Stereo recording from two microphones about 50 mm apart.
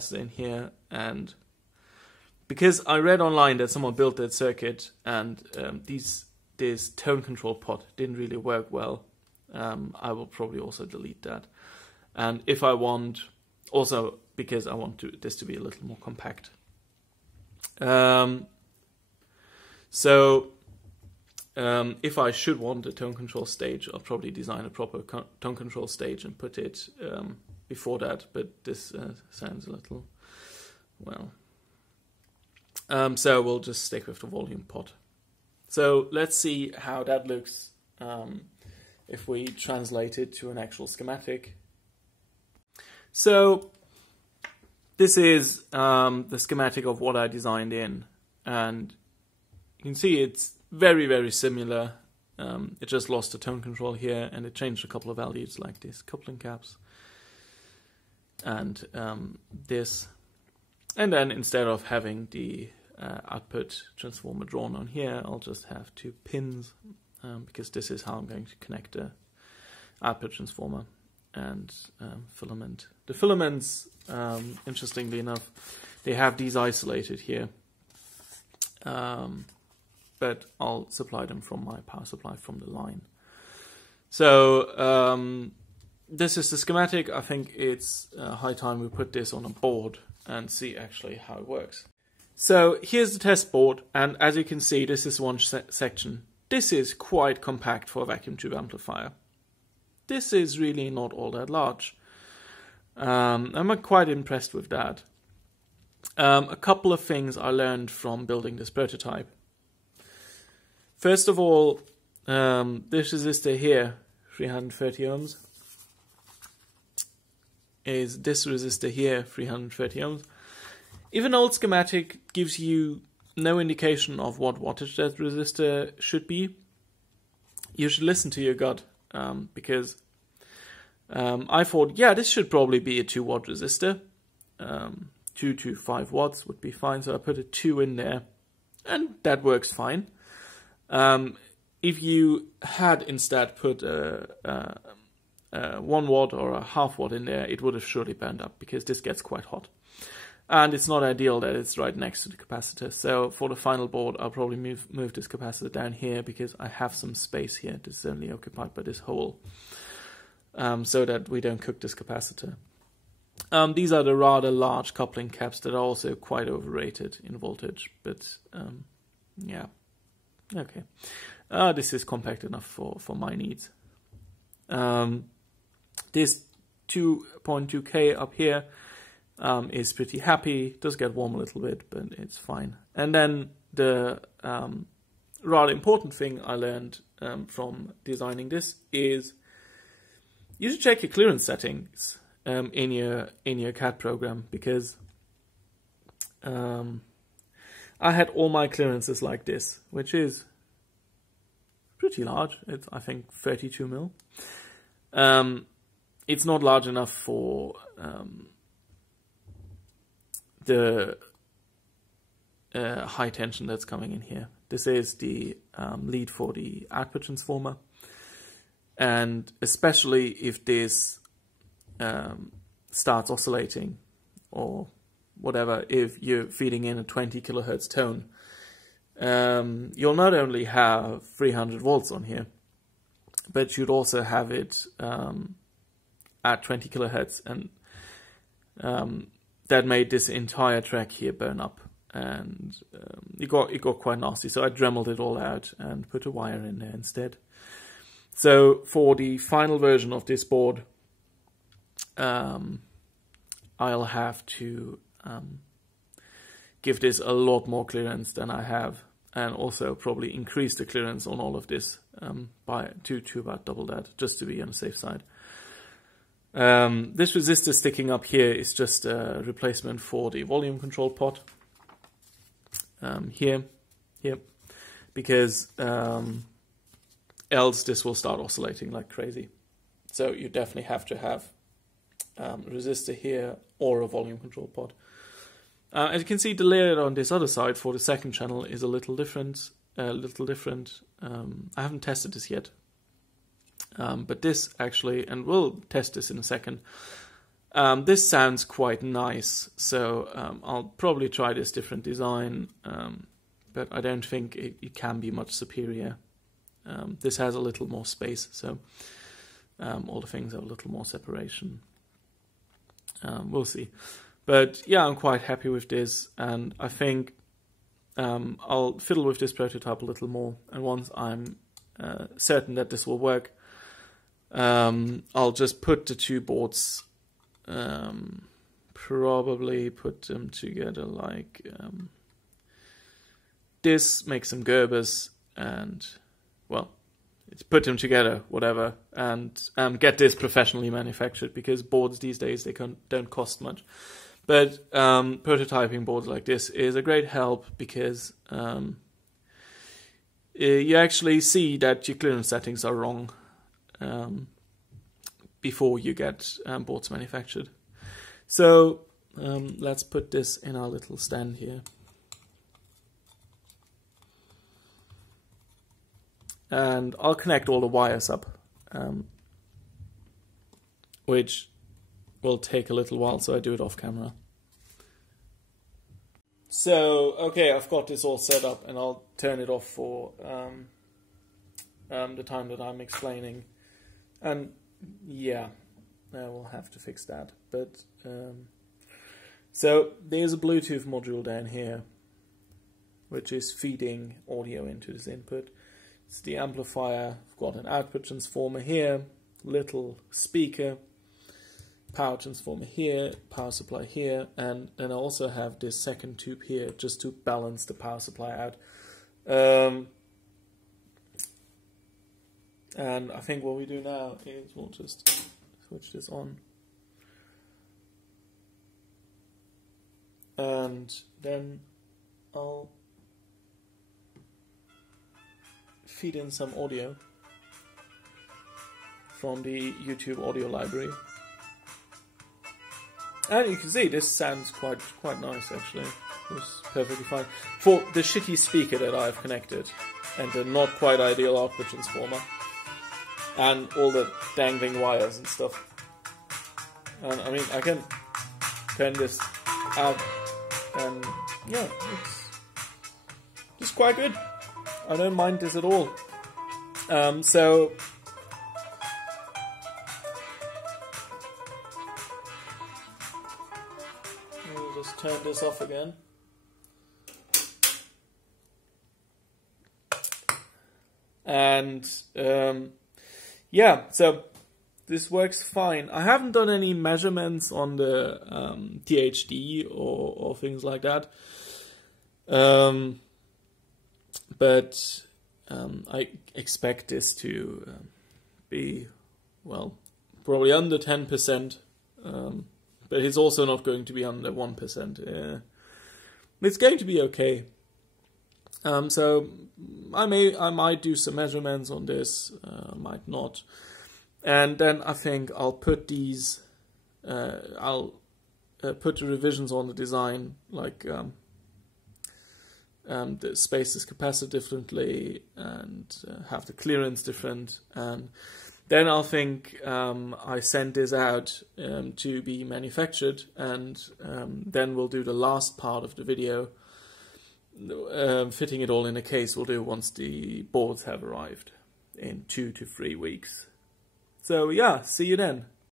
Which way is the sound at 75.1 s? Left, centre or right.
Left.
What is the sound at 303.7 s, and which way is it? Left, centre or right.
Speech, centre.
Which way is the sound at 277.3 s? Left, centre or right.
Centre.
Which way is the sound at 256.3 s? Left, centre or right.
Left.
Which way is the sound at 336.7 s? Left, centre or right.
Left.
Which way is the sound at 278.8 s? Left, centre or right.
Left.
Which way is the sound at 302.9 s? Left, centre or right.
Left.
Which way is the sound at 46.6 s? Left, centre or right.
Left.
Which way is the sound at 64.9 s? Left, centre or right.
Left.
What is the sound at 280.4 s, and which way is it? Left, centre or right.
Speech, centre.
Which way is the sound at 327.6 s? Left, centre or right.
Centre.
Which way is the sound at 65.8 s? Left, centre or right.
Centre.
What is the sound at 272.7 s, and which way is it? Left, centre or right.
Speech, left.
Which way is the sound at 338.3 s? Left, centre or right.
Left.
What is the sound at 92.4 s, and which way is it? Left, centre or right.
Speech, left.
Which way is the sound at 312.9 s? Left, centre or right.
Left.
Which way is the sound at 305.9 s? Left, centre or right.
Left.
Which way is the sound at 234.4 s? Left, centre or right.
Left.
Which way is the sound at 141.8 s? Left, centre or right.
Left.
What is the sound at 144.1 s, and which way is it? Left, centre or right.
Speech, left.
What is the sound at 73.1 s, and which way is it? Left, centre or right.
Speech, right.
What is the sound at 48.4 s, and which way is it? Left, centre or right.
Speech, left.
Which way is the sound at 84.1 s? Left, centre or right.
Centre.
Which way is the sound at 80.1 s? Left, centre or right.
Left.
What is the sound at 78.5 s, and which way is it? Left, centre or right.
Speech, centre.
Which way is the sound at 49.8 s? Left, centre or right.
Left.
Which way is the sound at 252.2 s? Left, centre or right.
Left.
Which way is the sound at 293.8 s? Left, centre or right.
Centre.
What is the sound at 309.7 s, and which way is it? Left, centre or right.
Speech, centre.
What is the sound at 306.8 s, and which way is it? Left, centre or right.
Speech, centre.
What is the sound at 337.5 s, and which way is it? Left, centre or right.
Speech, centre.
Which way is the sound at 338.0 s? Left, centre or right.
Left.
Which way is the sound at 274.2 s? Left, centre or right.
Left.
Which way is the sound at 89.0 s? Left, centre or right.
Left.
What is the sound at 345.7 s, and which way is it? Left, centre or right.
Speech, left.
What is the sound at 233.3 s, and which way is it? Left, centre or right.
Speech, left.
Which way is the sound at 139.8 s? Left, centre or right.
Left.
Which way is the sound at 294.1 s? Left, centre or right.
Centre.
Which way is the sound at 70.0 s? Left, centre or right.
Left.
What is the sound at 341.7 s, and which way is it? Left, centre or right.
Speech, left.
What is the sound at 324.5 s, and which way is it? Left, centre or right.
Speech, centre.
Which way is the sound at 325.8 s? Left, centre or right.
Centre.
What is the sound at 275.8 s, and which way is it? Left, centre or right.
Speech, left.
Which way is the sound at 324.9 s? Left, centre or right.
Centre.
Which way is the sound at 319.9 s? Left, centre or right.
Left.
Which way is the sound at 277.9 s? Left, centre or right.
Left.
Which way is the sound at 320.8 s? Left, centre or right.
Left.